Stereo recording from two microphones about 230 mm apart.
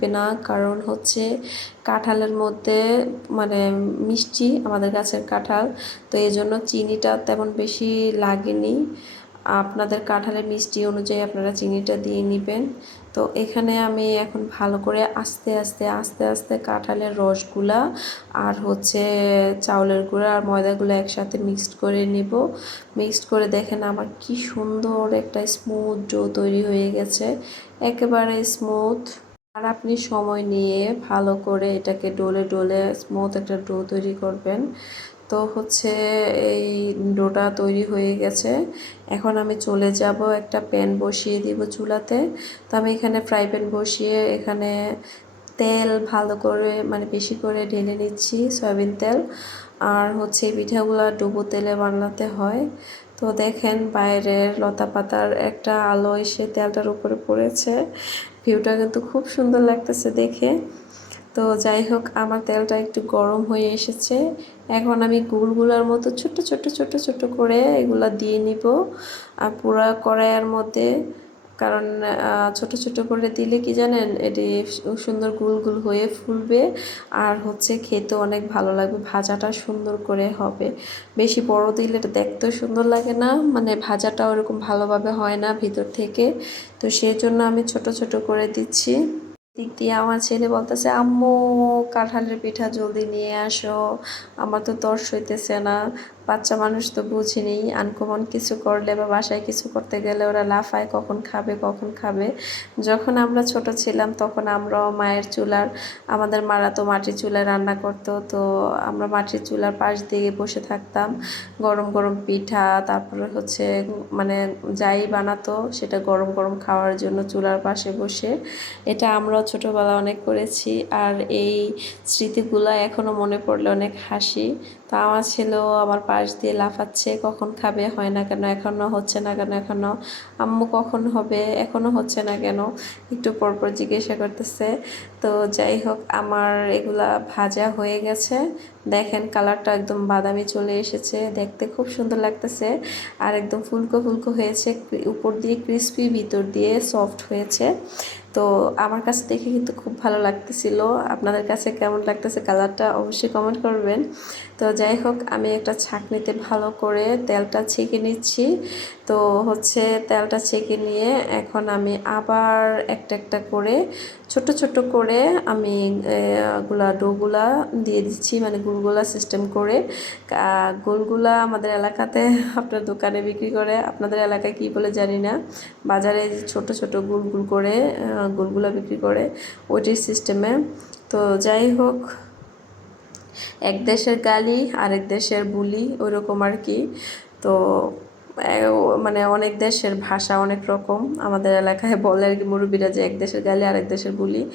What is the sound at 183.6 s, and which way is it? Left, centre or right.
A woman's voice, centre.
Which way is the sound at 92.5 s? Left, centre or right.
Centre.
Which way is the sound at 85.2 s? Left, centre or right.
Centre.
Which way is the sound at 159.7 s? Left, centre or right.
Left.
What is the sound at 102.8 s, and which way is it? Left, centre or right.
A woman's voice, centre.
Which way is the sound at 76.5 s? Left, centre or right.
Left.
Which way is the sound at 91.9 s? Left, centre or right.
Centre.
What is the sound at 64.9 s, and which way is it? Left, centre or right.
Speech, left.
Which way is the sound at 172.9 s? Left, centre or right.
Left.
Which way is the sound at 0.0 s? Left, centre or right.
Left.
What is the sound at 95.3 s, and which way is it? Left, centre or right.
A woman's voice, centre.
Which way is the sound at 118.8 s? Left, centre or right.
Left.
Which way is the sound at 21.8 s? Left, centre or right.
Left.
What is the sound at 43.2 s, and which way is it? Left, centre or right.
A woman's voice, centre.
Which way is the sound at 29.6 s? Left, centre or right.
Centre.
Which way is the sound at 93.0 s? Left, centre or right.
Left.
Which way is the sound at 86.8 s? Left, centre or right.
Left.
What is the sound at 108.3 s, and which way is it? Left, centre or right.
Speech, centre.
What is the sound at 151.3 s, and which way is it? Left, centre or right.
A woman's voice, left.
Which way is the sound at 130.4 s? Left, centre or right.
Left.